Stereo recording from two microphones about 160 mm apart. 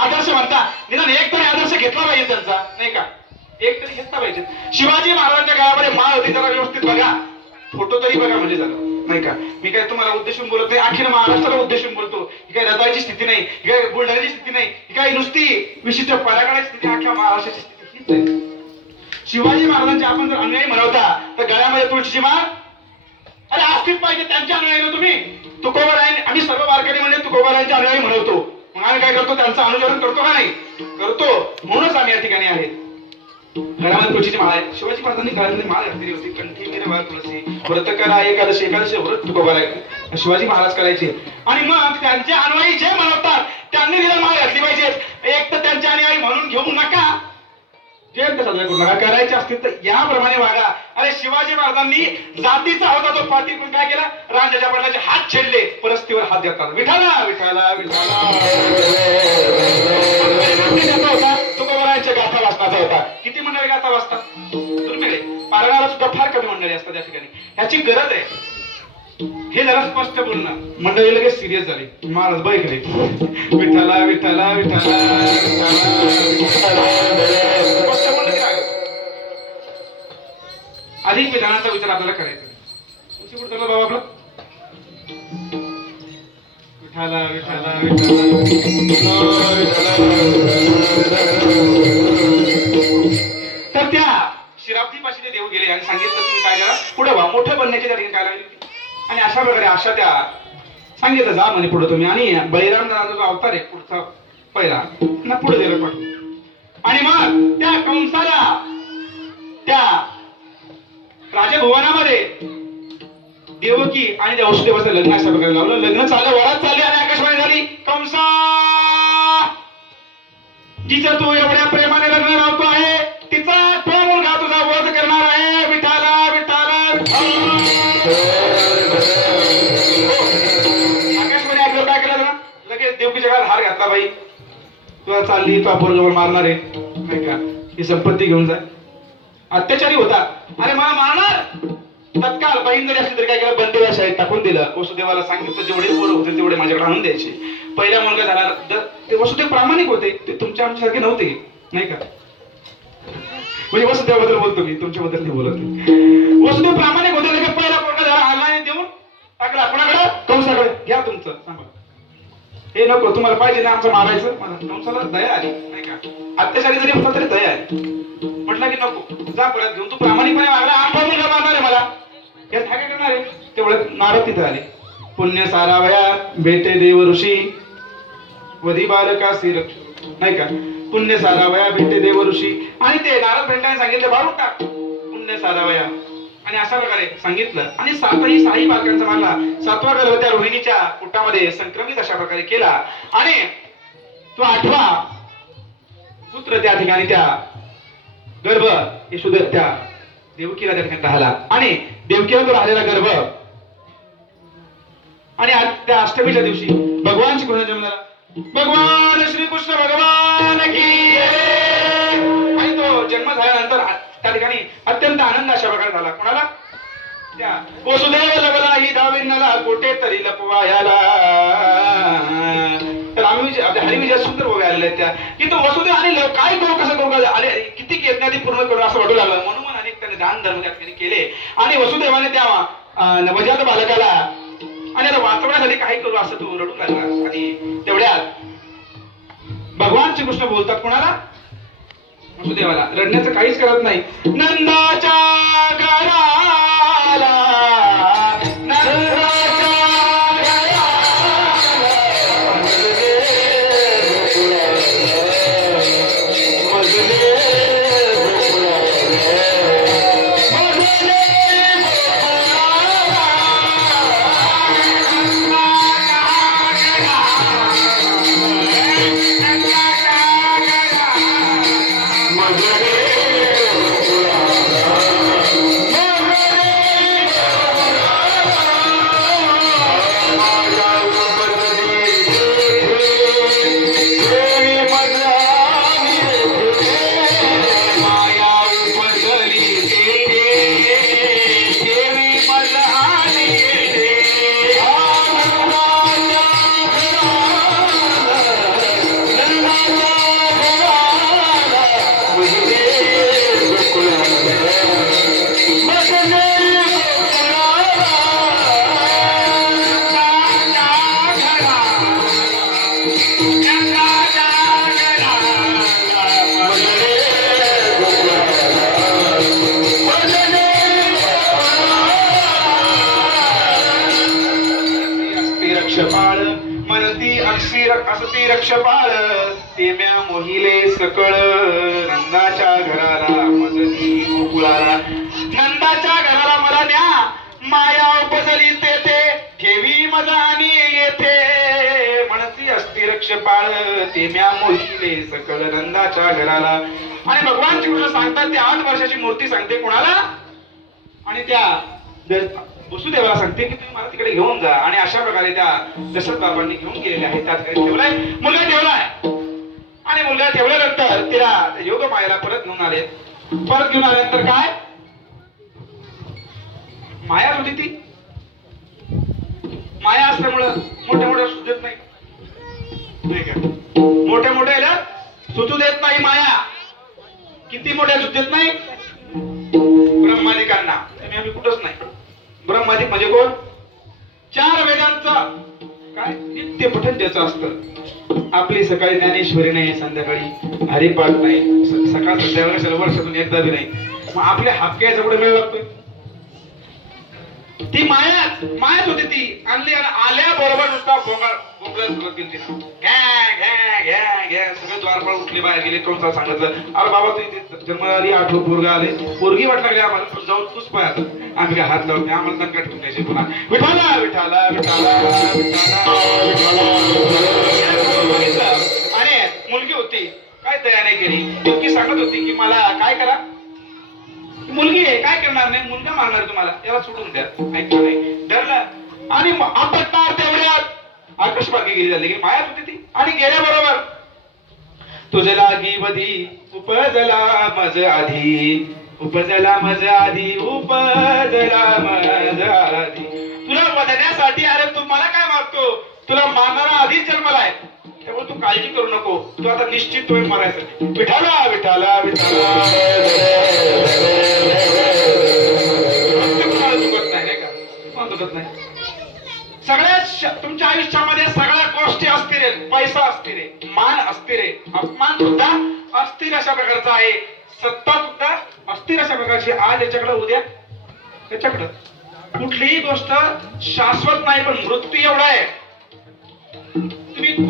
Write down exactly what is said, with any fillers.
आदर्श म्हणता निदान एक तरी आदर्श घेतला पाहिजे त्यांचा, नाही का? एक तरी घेतला पाहिजे. शिवाजी महाराजांच्या काळामध्ये माळ होती, जरा व्यवस्थित बघा, फोटो तरी बघा म्हणजे झालं, नाही का? मी काय तुम्हाला उद्देशून बोलत नाही, अखिल महाराष्ट्राला उद्देशून बोलतो. ही काही रदायची स्थिती नाही, ही काही बुलढाण्याची स्थिती नाही, ही काही नुसती विशिष्ट परागणाची स्थिती, अख्ख्या महाराष्ट्राची स्थिती हीच आहे. शिवाजी महाराजांचे आपण जर अनुयायी म्हणवता तर गळ्यामध्ये तुळशीची माळ अरे असतीच पाहिजे. त्यांच्या अनुयायी ना तुम्ही. तुकोबाराय, आम्ही सर्व वारकरी म्हणजे तुकोबारायांच्या अनुयायी म्हणवतो. मग आम्ही काय करतो? त्यांचं अनुसरण करतो का नाही? करतो. म्हणूनच आम्ही या ठिकाणी आहे. घरामध्ये तुळशीची माळ आहे. शिवाजी महाराजांनी गळ्यामध्ये माळ घातलेली होती. कंठी मिरवाळ तुळशी, व्रत करा एकादशी, एकादशी व्रत तुकोबाराय शिवाजी महाराज करायचे. आणि मग त्यांचे अनुयायी जे म्हणतात त्यांनी निदान माळ घातली पाहिजे. एक तर त्यांचे अनुयायी म्हणून घेऊ नका, जयंत साजरा करू नका. करायचे असतील तर याप्रमाणे वागा. अरे शिवाजी महाराजांनी जातीचा होता तो पाठी काय केला? राजाच्या पडल्याचे हात छेडले, परस्तीवर हात देतात. विठाला विठाला विठाला होता. तुकोबारायांच्या गाथा वाचनाचा होता. किती मंडळी गाथा वाचतात? दुर्मिळ. पारणाला सुद्धा फार कमी मंडळी असतात या ठिकाणी. ह्याची गरज आहे. हे जरा स्पष्ट बोलणं. मंडळी लगेच सिरियस झाली. महाराज बैठले. विठाला विठाला विठाला अधिक विधानाचा विचार आपल्याला करायचा नाही. बाबा आपलं विठाला विठाला तर त्या शिराब्दी पाशी ते देव गेले आणि सांगितलं तुम्ही काय करा, पुढे व्हा. मोठं बनण्याची त्या ठिकाणी काय लागली. आणि अशा प्रकारे अशा त्या सांगितलं जा म्हणे पुढे तुम्ही. आणि बळीराम दादाचा जो अवतार आहे पुढचा पहिला ना पुढे द्यायला पाठवू. आणि मग त्या कंसाला त्या राजभवनामध्ये देवकी आणि त्या वसुदेवाचं लग्न अशा प्रकारे लावलं. लग्न चाललं, वरात चालली आणि आकाशवाणी झाली. कंसा, जिचं तू एवढ्या प्रेमाने लग्न लावतो आहे तिचा तो मुलगा तुझा वध करणार आहे. विठाला विठाला आकाशवाणी ऐकलं काय केलं ना? लगेच देवकीच्या घरात हार घातला. बाई तुला चालली, तुला पोरजवळ मारणार आहे, नाही का? ही संपत्ती घेऊन जाय. अत्याचारी होता. अरे मला मारणार. तत्काळ बहीण जरी असली तरी काय केलं? बंदेवा शाळेत टाकून दिलं. वसुदेवाला सांगितलं जेवढे पोरं होते तेवढे माझ्याकडे आणून द्यायचे. पहिला मुलगा झाला. ते वसुदेव प्रामाणिक होते, ते तुमच्या आमच्यासारखे नव्हते, नाही का? म्हणजे वसुदेवाबद्दल बोलतो मी, तुमच्याबद्दल नाही बोलत. वसुदेव प्रामाणिक होते. लगेच पहिला मुलगा झाला, आणला देऊन टाकला कोणाकडे? कंसाकडे. घ्या तुमचं, सांगा. हे नको तुम्हाला पाहिजे ना आमचं मारायचं. मला कंसाला दया आली, नाही का? अत्याचारी जरी होता तरी दया आली. म्हटलं की नको, जा परत घेऊन. तू प्रामाणिकपणे मागला, आंबा मुलगा मारणार आहे मला, यात काय करणार आहे? तेवढं नारद तिथं आले. पुण्य सारावया भेटे देव ऋषी वधी बालकासी रक्ष, नाही का? पुण्य सारावया भेटे देव ऋषी. आणि ते नारद भेटल्याने सांगितलं बाळून टाक पुण्य सारावया. आणि अशा प्रकारे सांगितलं. आणि सातही साई बालकांचा मारला. सातवा गर्भ त्या रोहिणीच्या पोटामध्ये संक्रमित अशा प्रकारे केला. आणि तो आठवा पुत्र त्या ठिकाणी त्या गर्भ यशोदा त्या देवकीला त्या ठिकाणी राहिला. आणि देवकीला तो राहिलेला गर्भ. आणि त्या अष्टमीच्या दिवशी भगवान श्रीकृष्ण जन्म झाला. भगवान श्रीकृष्ण भगवान की. आणि तो जन्म झाल्यानंतर त्या ठिकाणी अत्यंत आनंद अशा प्रकारे झाला. कोणाला? त्या वसुदेव लवला ही दाविन्नाला कोठे तरी लपवायाला. तर आम्ही हरिविजय सुंदर उभे आलेले आहेत त्या की तो वसुदेव आणि काय करू कसं करू आले किती यज्ञादी पूर्ण करू असं वाटू लागलं. म्हणून अनेक त्याने दान धर्म त्या ठिकाणी केले. आणि वसुदेवाने त्या नवजात बालकाला आणि आता वाचवण्यासाठी काय करू असं तो रडू लागला. आणि तेवढ्यात भगवान श्रीकृष्ण बोलतात कोणाला? देवाला रडण्याचं काहीच करत नाही. नंदाच्या घराला असती रक्षपाळ तेम्या मोहिले सकळ नंदाच्या घराला मजली गोकुळाला. नंदाच्या घराला मला न्या माया उपजली तेथे ठेवी मजा आणि येथे म्हणती असती रक्षपाळ तेम्या मोहिले सकळ नंदाच्या घराला. आणि भगवान श्रीकृष्ण सांगतात त्या आठ वर्षाची मूर्ती सांगते कोणाला आणि त्या वसुदेवाला सांगते की तुम्ही मला तिकडे घेऊन जा. आणि अशा प्रकारे त्या दशरथ बाबांनी घेऊन गेलेले आहेत. त्यात काही ठेवलाय मुलगा ठेवलाय आणि मुलगा ठेवल्यानंतर तिला योग मायेला परत घेऊन आले. परत घेऊन आल्यानंतर काय माया होती ती माया असल्यामुळं मोठ्या मोठ्या सुचत नाही मोठ्या मोठ्या सुचू देत नाही माया. किती मोठ्या सुचत नाही ब्रह्मादिकांना आम्ही कुठंच नाही. ब्रह्मादिक म्हणजे कोण चार वेदांचं काय नित्य पठण ज्याचं असतं. आपली सकाळी ज्ञानेश्वरी नाही संध्याकाळी हरिपाठ नाही सकाळ संध्याकाळी वर्षातून एकदा बी नाही. मग आपल्या हापक्याचा कुठे वेळ लागतोय. ती मायाच मायाच होती ती आणली आणि आल्या बरोबर नुसता भोंगाळ भोंगळ्यात सुरुवात केली तिला. घ्या घ्या घ्या घ्या सगळे द्वारपाळ उठले बाहेर गेले. कोण सांगितलं अरे बाबा तू जन्माला आली आठव पोरगा आले पोरगी वाट लागली आम्हाला जाऊन तूच पाहत आम्ही काय हात लावून आम्हाला दंगा ठेवून द्यायचे पुन्हा विठाला विठाला विठाला विठाला. आणि मुलगी होती काय तयार नाही केली. मुलगी सांगत होती की मला काय करा मुलगी आहे काय करणार नाही मुलगा मारणार तुम्हाला याला सुटून द्या ऐकलं नाही धरलं आणि आपटणार तेवढ्यात आकाशमार्गी गेली झाली की मायात होती ती. आणि गेल्याबरोबर तुझ्या लागी वधी उपजला मज आधी उपजला मज आधी उपजला मज आधी. तुला वधण्यासाठी अरे तू मला काय मारतो तुला मारणारा आधीच जन्माला आहे त्यामुळे तू काळजी करू नको तू आता निश्चित तुम्ही मरायसाठी. विठाला विठाला विठाला चुकत नाही का कोण चुकत नाही. सगळ्या तुमच्या आयुष्यामध्ये सगळ्या गोष्टी अस्थिर आहेत. पैसा अस्थिर आहे मान अस्थिर आहे अपमान सुद्धा अस्थिर अशा प्रकारचा आहे. सत्ता सुद्धा अस्थिर अशा प्रकारची आज याच्याकडे उद्या त्याच्याकडे. कुठलीही गोष्ट शाश्वत नाही पण मृत्यू एवढा आहे तुम्ही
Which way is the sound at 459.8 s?
50° right (ahead or behind).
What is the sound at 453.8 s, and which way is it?
Music, 50° right (ahead or behind).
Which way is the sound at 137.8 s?
50° right (ahead or behind).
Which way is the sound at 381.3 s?
55° right (ahead or behind).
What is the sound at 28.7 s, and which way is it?
A man's voice, 50° right (ahead or behind).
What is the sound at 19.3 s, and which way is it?
A man's voice, 50° right (ahead or behind).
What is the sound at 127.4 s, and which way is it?
Music, 50° right (ahead or behind).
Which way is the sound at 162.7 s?
55° right (ahead or behind).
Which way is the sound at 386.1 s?
50° right (ahead or behind).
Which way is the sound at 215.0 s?
50° right (ahead or behind).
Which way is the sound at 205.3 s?
50° right (ahead or behind).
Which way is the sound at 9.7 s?
50° right (ahead or behind).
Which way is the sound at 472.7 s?
55° right (ahead or behind).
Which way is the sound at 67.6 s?
50° right (ahead or behind).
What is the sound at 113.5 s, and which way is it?
A man's voice, 50° right (ahead or behind).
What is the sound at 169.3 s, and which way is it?
A woman's voice, 50° right (ahead or behind).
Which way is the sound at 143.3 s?
50° right (ahead or behind).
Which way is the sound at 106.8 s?
50° right (ahead or behind).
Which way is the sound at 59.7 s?
50° right (ahead or behind).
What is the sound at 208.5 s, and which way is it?
Music, 55° right (ahead or behind).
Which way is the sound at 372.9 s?
50° right (ahead or behind).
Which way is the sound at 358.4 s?
50° right (ahead or behind).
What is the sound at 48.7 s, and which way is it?
A man's voice, 50° right (ahead or behind).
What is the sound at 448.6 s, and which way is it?
A man's voice, 55° right (ahead or behind).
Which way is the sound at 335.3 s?
50° right (ahead or behind).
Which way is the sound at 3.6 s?
50° right (ahead or behind).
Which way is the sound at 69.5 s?
50° right (ahead or behind).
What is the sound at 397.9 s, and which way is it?
A man's voice, 55° right (ahead or behind).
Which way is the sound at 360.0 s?
50° right (ahead or behind).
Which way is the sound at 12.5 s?
50° right (ahead or behind).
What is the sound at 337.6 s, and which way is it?
A man's voice, 50° right (ahead or behind).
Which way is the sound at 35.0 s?
50° right (ahead or behind).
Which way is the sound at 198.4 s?
55° right (ahead or behind).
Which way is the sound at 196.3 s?
50° right (ahead or behind).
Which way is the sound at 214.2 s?
50° right (ahead or behind).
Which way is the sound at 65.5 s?
50° right (ahead or behind).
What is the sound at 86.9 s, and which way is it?
Speech, 50° right (ahead or behind).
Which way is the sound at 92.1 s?
50° right (ahead or behind).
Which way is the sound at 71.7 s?
50° right (ahead or behind).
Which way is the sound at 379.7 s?
50° right (ahead or behind).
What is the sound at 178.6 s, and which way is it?
Speech, 50° right (ahead or behind).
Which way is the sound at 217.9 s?
50° right (ahead or behind).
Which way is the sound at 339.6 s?
50° right (ahead or behind).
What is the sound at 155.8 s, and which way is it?
Music, 50° right (ahead or behind).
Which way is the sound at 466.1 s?
50° right (ahead or behind).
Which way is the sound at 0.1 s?
50° right (ahead or behind).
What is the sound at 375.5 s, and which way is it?
A man's voice, 55° right (ahead or behind).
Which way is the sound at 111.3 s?
50° right (ahead or behind).